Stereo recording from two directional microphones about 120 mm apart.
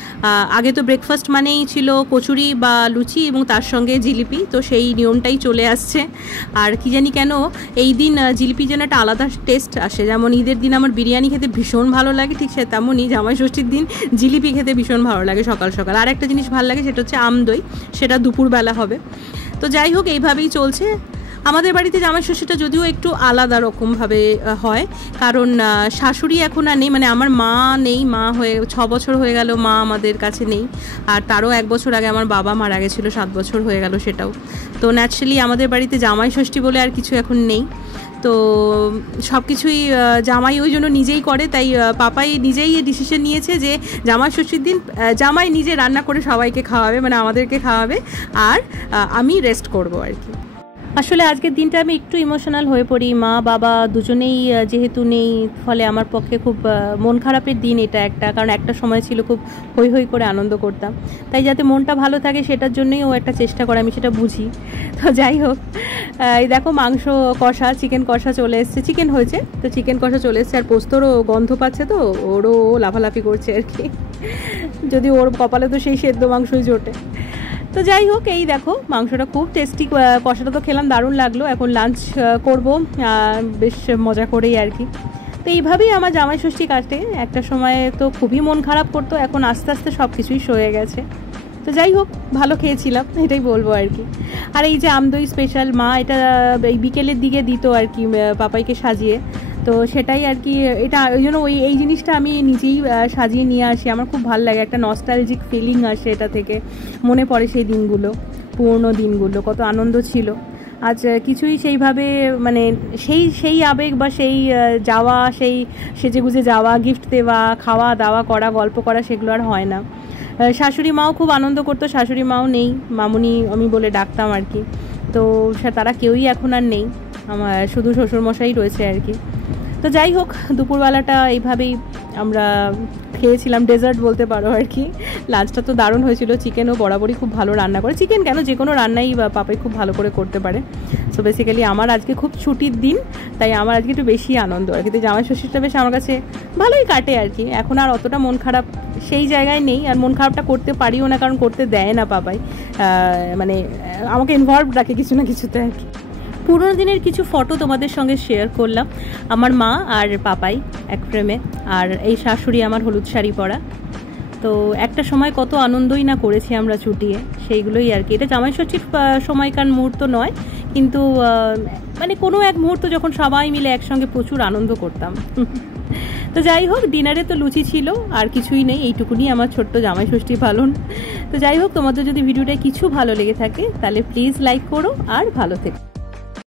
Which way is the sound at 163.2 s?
10° left (ahead or behind).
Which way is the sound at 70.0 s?
30° left (ahead or behind).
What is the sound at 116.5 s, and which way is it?
Speech, 20° left (ahead or behind).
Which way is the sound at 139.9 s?
30° left (ahead or behind).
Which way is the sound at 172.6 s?
5° left (ahead or behind).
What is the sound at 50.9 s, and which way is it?
Speech, 15° left (ahead or behind).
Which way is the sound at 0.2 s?
20° left (ahead or behind).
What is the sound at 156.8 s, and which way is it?
Speech, 10° left (ahead or behind).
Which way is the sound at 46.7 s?
25° left (ahead or behind).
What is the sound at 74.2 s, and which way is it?
A woman's voice, 15° left (ahead or behind).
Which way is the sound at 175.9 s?
20° left (ahead or behind).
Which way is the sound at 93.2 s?
25° left (ahead or behind).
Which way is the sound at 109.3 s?
25° left (ahead or behind).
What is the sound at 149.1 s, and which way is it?
A woman's voice, 20° left (ahead or behind).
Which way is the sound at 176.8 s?
20° left (ahead or behind).